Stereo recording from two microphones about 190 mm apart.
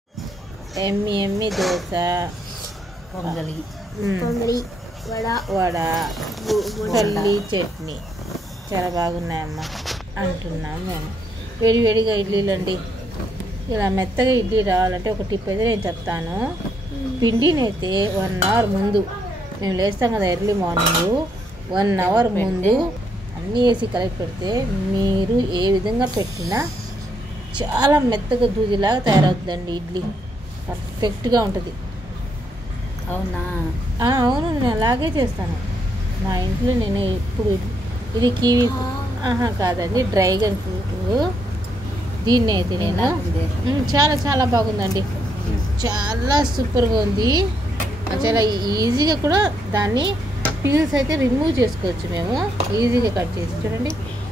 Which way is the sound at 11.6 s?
20° right (ahead or behind).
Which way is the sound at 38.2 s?
20° right (ahead or behind).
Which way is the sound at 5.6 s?
15° right (ahead or behind).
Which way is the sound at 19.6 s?
20° right (ahead or behind).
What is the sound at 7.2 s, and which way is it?
A woman's voice, 20° right (ahead or behind).